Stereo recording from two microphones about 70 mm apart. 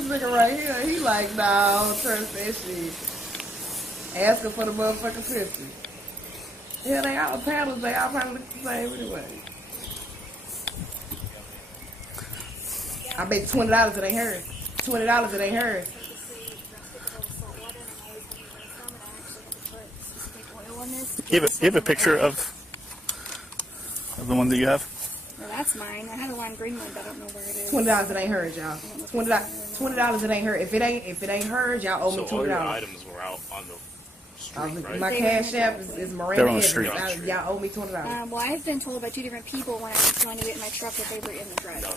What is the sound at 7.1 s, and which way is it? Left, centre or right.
Speech, right.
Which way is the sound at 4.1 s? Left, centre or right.
Right.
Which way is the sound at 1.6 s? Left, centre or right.
Centre.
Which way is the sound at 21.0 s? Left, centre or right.
Centre.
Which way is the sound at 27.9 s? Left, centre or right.
Right.